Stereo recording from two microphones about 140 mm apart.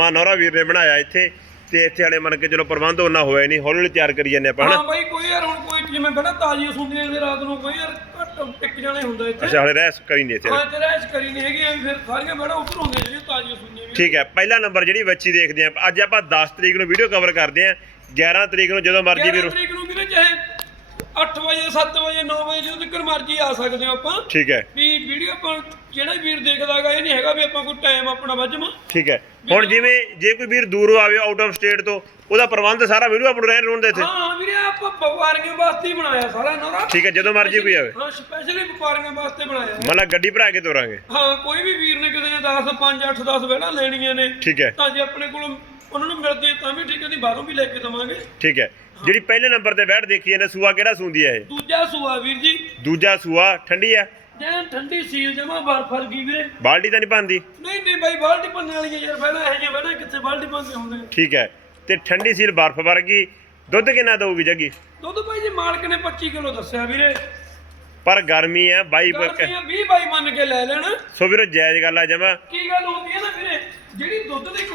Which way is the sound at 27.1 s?
5° left (ahead or behind).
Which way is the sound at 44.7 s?
55° left (ahead or behind).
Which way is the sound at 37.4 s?
10° left (ahead or behind).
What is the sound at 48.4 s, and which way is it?
A man's voice, 10° left (ahead or behind).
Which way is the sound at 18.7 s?
5° left (ahead or behind).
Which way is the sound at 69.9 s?
40° left (ahead or behind).